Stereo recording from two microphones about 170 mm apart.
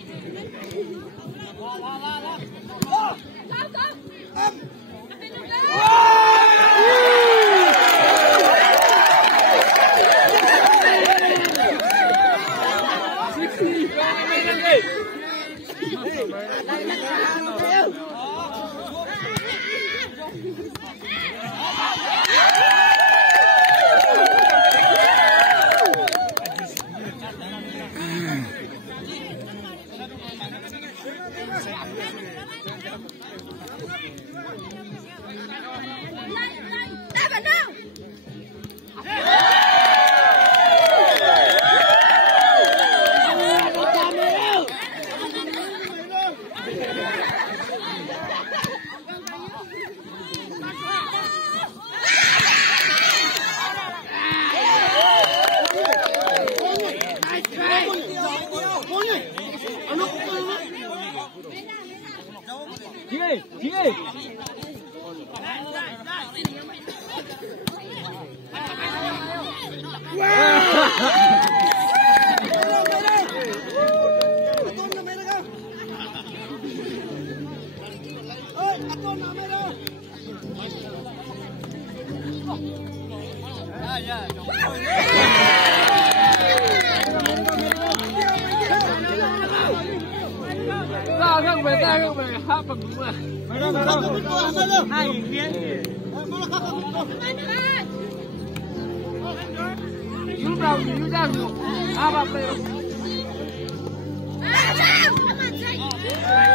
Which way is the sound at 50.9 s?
60° right (ahead or behind).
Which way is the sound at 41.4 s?
65° right (ahead or behind).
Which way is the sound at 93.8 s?
35° right (ahead or behind).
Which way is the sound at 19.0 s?
75° right (ahead or behind).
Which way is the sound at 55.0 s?
60° right (ahead or behind).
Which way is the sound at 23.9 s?
65° right (ahead or behind).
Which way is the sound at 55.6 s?
55° right (ahead or behind).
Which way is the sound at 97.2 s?
60° right (ahead or behind).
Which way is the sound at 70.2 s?
60° right (ahead or behind).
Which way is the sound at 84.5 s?
70° right (ahead or behind).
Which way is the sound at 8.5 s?
60° right (ahead or behind).